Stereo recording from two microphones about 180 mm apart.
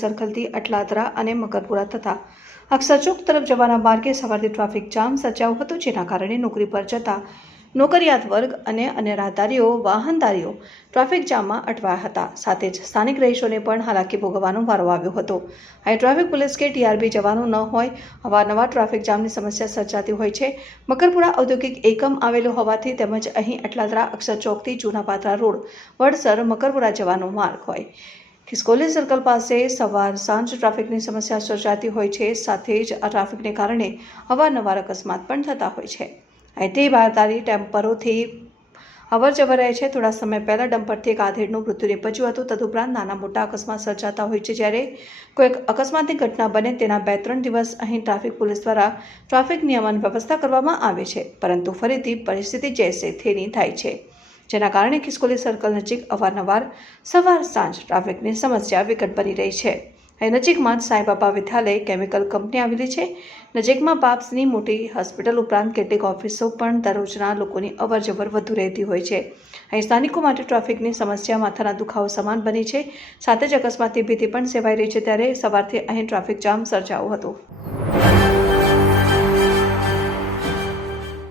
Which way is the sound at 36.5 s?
Centre (ahead or behind).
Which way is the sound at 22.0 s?
20° right (ahead or behind).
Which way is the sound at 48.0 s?
15° right (ahead or behind).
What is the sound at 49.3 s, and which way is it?
A woman's voice, 5° right (ahead or behind).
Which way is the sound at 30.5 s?
Centre (ahead or behind).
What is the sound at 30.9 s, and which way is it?
A woman's voice, 20° right (ahead or behind).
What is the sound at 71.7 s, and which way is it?
A woman's voice, 15° right (ahead or behind).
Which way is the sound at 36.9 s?
15° right (ahead or behind).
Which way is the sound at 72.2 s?
Centre (ahead or behind).